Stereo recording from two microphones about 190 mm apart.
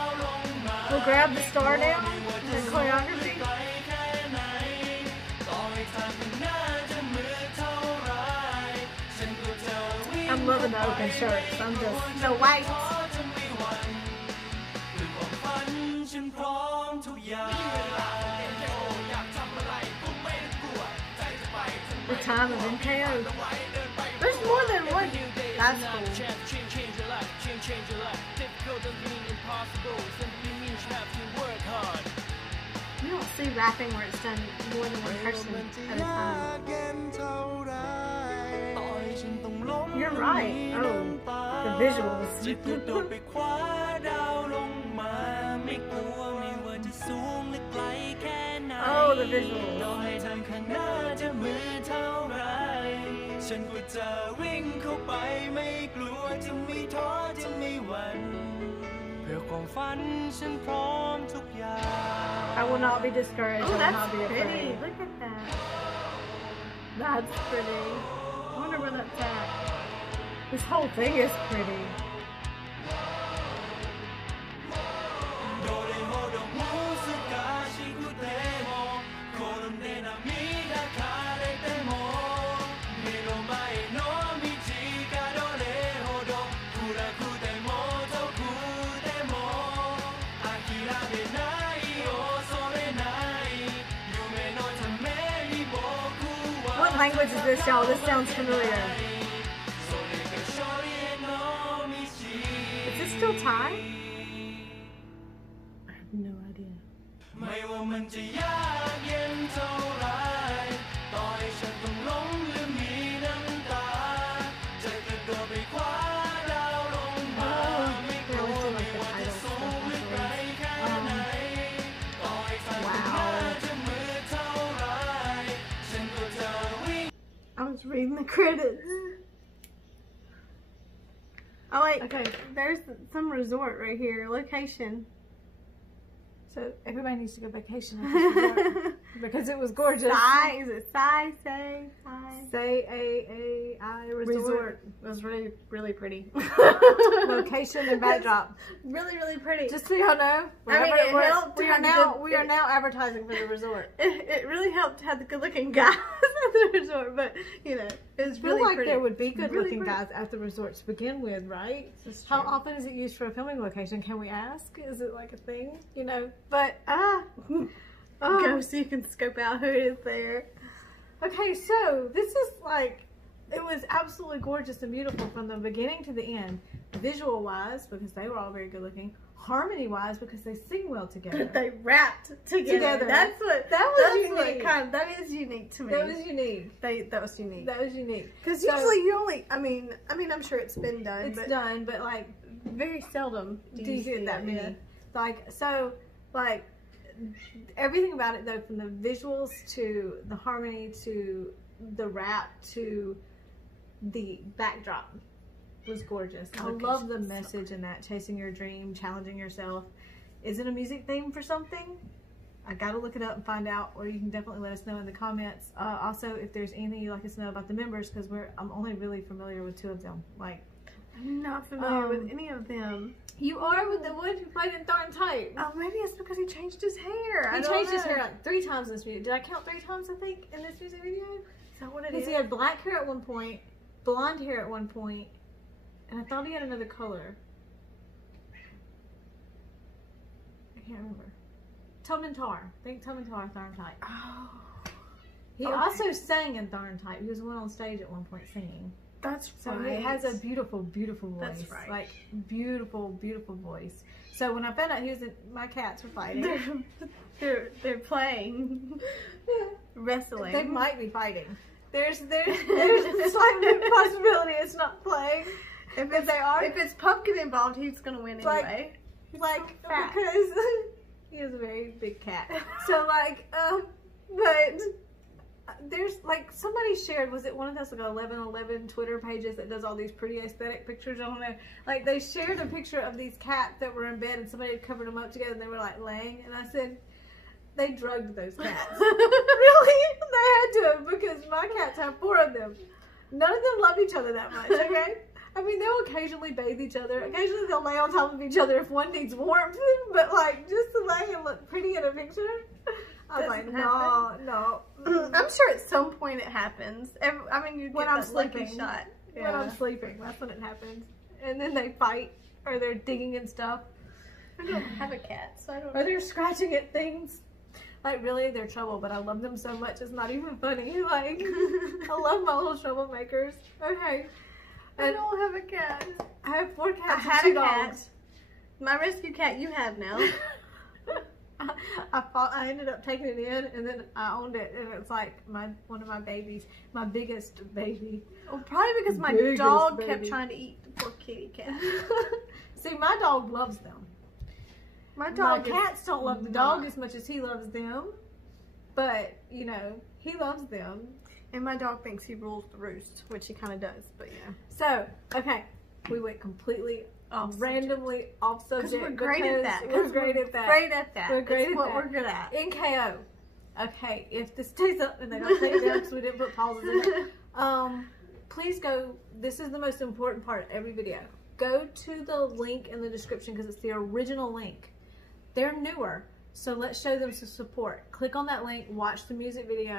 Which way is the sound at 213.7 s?
15° left (ahead or behind).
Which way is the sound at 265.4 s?
15° right (ahead or behind).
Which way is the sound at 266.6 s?
10° right (ahead or behind).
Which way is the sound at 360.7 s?
10° right (ahead or behind).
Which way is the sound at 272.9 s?
20° left (ahead or behind).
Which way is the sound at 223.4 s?
15° left (ahead or behind).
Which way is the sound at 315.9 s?
15° left (ahead or behind).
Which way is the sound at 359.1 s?
5° right (ahead or behind).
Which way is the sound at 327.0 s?
10° right (ahead or behind).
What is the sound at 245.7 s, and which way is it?
Speech, 15° left (ahead or behind).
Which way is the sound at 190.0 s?
15° right (ahead or behind).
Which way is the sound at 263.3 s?
15° left (ahead or behind).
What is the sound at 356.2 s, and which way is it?
Speech, 20° left (ahead or behind).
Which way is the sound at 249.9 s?
20° left (ahead or behind).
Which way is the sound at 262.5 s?
10° right (ahead or behind).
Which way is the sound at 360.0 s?
15° left (ahead or behind).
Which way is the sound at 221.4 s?
10° right (ahead or behind).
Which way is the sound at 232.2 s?
20° left (ahead or behind).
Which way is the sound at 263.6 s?
10° right (ahead or behind).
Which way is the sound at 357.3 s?
5° right (ahead or behind).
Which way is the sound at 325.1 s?
10° right (ahead or behind).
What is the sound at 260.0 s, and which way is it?
A woman's voice, 10° right (ahead or behind).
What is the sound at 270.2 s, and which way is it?
A woman's voice, 15° left (ahead or behind).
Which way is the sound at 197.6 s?
15° left (ahead or behind).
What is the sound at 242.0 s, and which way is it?
Speech, 15° left (ahead or behind).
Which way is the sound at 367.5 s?
15° left (ahead or behind).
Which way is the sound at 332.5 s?
15° left (ahead or behind).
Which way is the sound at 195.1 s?
20° left (ahead or behind).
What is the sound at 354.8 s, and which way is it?
A woman's voice, 20° left (ahead or behind).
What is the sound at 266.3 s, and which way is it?
A woman's voice, 15° left (ahead or behind).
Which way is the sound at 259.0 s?
25° left (ahead or behind).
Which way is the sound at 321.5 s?
5° right (ahead or behind).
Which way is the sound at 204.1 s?
15° left (ahead or behind).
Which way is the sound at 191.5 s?
20° left (ahead or behind).